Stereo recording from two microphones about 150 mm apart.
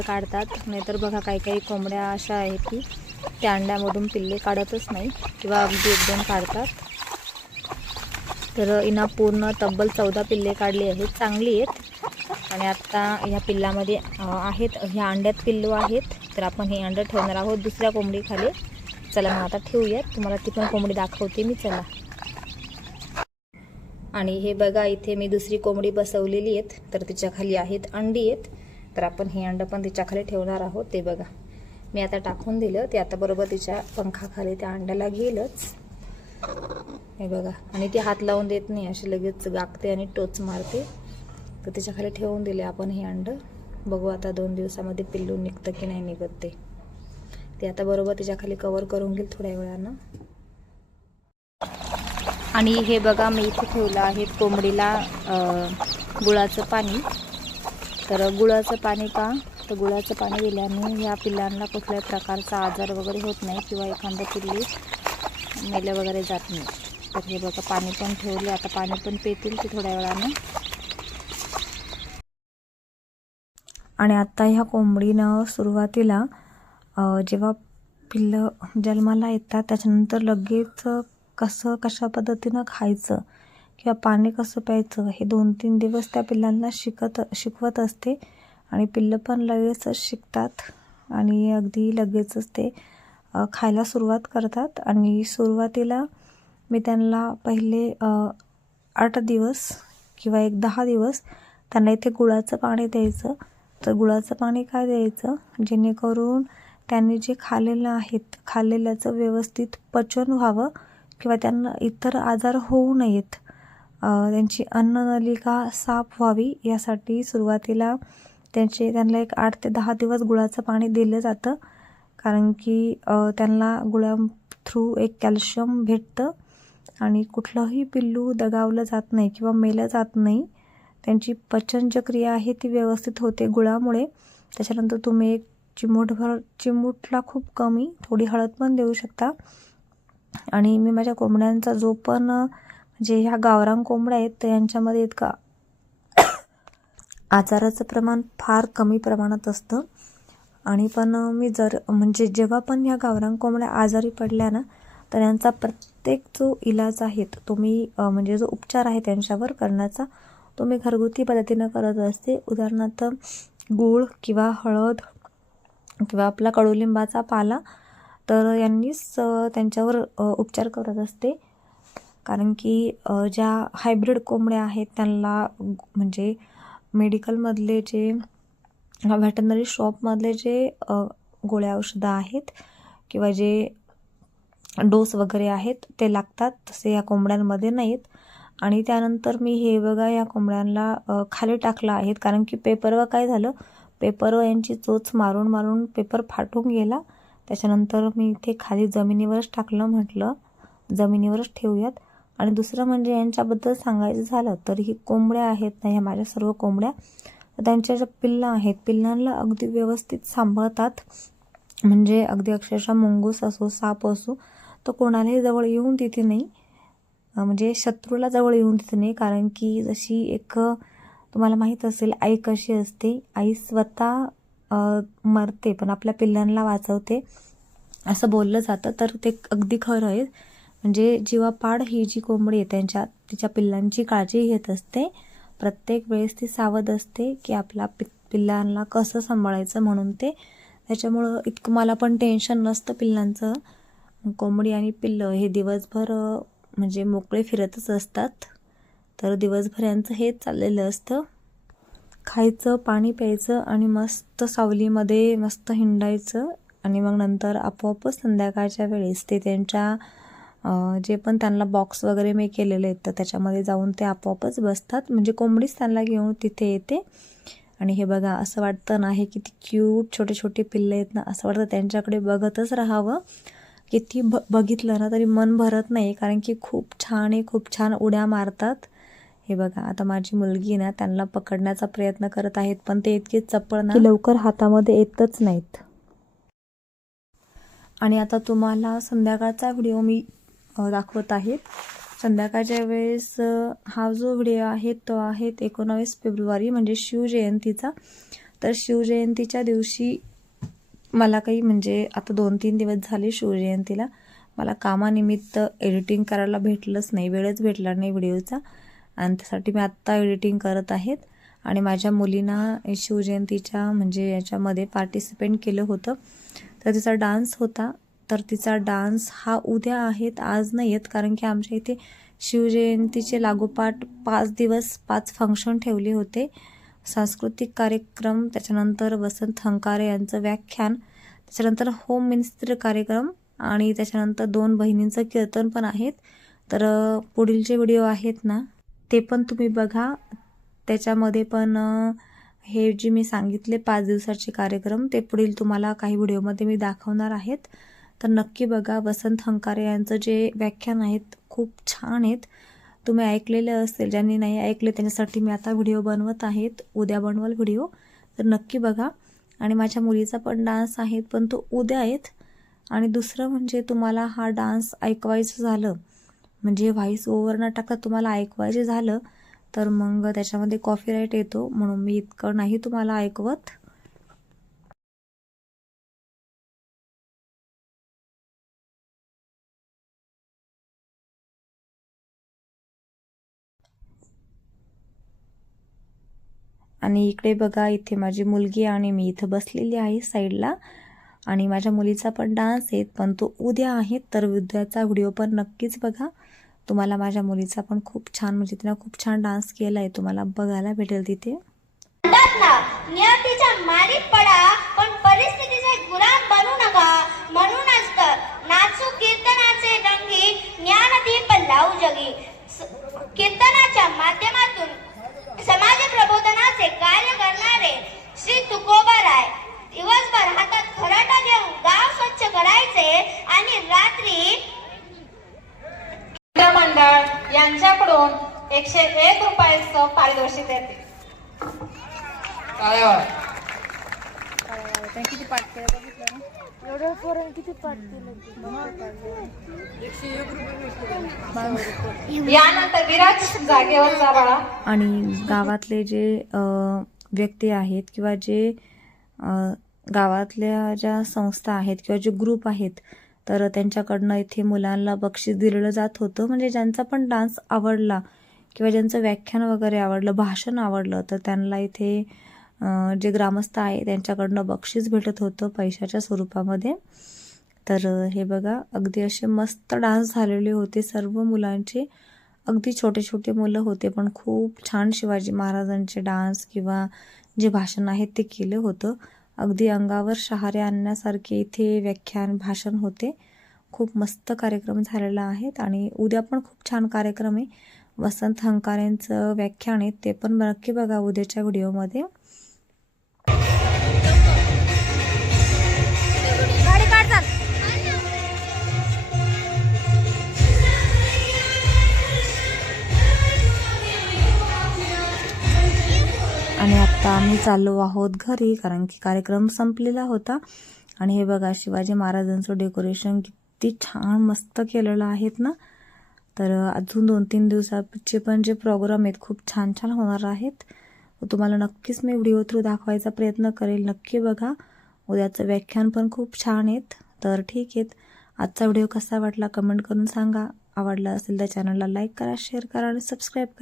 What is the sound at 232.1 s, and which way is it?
Speech, 10° right (ahead or behind).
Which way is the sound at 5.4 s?
5° right (ahead or behind).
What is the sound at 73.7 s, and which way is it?
Speech, 15° left (ahead or behind).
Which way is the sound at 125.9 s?
5° right (ahead or behind).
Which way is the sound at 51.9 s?
20° left (ahead or behind).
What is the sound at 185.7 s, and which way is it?
Speech, 5° right (ahead or behind).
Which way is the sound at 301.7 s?
5° left (ahead or behind).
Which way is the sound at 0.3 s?
Centre (ahead or behind).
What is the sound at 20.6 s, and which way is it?
Speech, centre (ahead or behind).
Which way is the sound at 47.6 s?
Centre (ahead or behind).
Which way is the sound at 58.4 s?
5° left (ahead or behind).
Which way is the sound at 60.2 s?
50° left (ahead or behind).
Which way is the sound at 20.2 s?
15° right (ahead or behind).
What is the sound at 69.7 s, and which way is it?
Speech, 5° left (ahead or behind).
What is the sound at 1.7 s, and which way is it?
Speech, 15° right (ahead or behind).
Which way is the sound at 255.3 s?
Centre (ahead or behind).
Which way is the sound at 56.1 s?
20° right (ahead or behind).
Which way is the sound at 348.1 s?
Centre (ahead or behind).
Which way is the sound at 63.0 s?
5° right (ahead or behind).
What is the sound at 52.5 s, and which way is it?
A woman's voice, centre (ahead or behind).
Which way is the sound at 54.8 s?
Centre (ahead or behind).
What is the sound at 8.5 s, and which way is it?
Speech, 5° right (ahead or behind).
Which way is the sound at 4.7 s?
15° right (ahead or behind).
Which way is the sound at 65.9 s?
5° left (ahead or behind).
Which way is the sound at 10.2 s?
5° right (ahead or behind).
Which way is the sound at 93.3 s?
Centre (ahead or behind).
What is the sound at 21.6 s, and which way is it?
Speech, 15° left (ahead or behind).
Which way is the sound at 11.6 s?
15° left (ahead or behind).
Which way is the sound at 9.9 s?
20° right (ahead or behind).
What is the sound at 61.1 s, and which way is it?
A woman's voice, 5° left (ahead or behind).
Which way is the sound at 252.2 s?
15° left (ahead or behind).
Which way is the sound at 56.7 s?
Centre (ahead or behind).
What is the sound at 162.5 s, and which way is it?
Speech, 5° left (ahead or behind).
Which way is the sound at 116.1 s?
5° right (ahead or behind).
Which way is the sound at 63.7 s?
15° left (ahead or behind).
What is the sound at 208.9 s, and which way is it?
Speech, 15° right (ahead or behind).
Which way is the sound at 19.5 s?
5° right (ahead or behind).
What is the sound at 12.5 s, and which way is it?
Speech, 5° right (ahead or behind).